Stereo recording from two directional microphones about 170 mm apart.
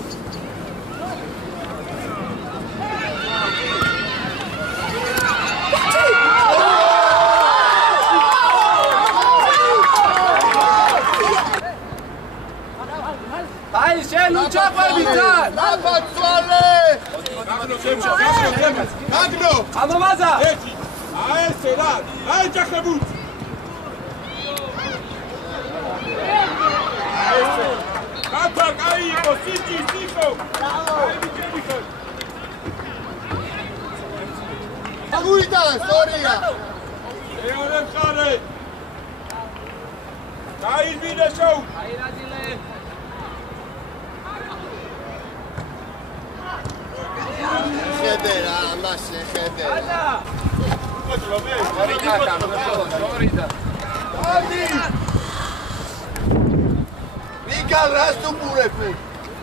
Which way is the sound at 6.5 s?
30° right (ahead or behind).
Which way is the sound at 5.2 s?
Centre (ahead or behind).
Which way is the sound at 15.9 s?
25° left (ahead or behind).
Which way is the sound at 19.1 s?
25° left (ahead or behind).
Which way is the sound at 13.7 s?
5° right (ahead or behind).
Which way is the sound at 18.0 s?
Centre (ahead or behind).